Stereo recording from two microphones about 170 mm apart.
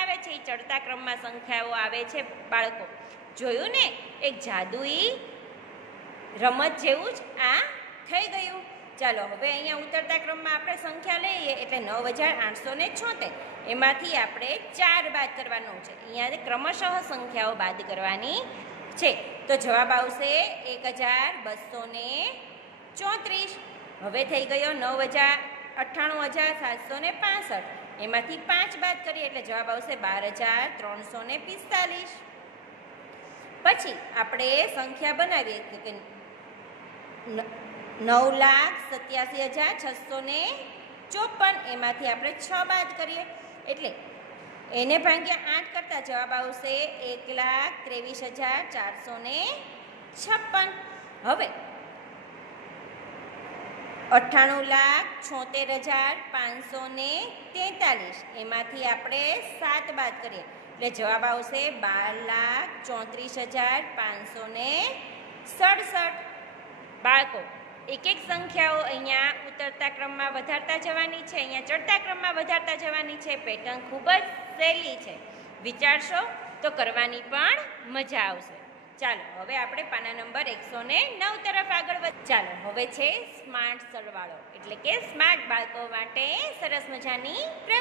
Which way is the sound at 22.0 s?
15° right (ahead or behind).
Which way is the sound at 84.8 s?
10° right (ahead or behind).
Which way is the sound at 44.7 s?
20° right (ahead or behind).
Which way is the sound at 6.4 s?
15° right (ahead or behind).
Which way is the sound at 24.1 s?
10° right (ahead or behind).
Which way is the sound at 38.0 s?
20° right (ahead or behind).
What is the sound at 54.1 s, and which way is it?
A woman's voice, 20° right (ahead or behind).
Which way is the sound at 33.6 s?
15° right (ahead or behind).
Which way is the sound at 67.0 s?
10° right (ahead or behind).